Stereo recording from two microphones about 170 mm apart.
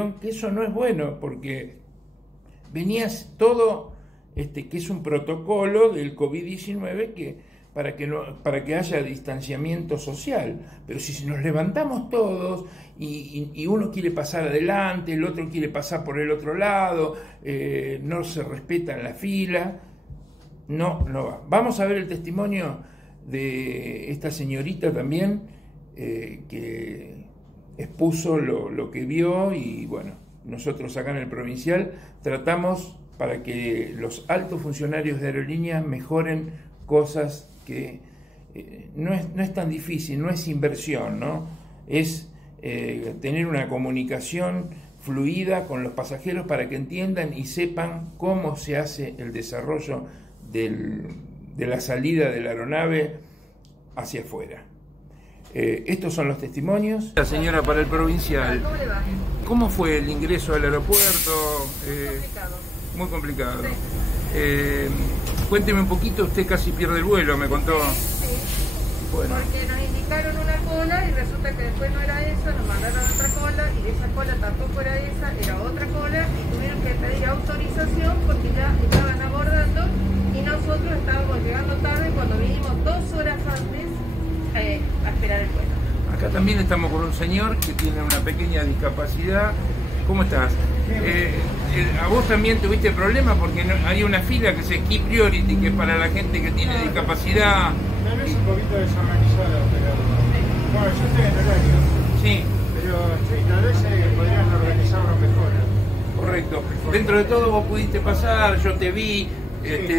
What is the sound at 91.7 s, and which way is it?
Speech, centre (ahead or behind).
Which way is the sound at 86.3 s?
Centre (ahead or behind).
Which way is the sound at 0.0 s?
5° right (ahead or behind).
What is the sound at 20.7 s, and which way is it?
Speech, centre (ahead or behind).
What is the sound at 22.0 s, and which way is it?
Speech, centre (ahead or behind).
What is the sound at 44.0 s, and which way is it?
Speech, centre (ahead or behind).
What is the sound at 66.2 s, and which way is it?
Speech, centre (ahead or behind).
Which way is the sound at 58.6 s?
20° right (ahead or behind).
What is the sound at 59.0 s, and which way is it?
Speech, centre (ahead or behind).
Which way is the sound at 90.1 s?
15° right (ahead or behind).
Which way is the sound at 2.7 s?
5° right (ahead or behind).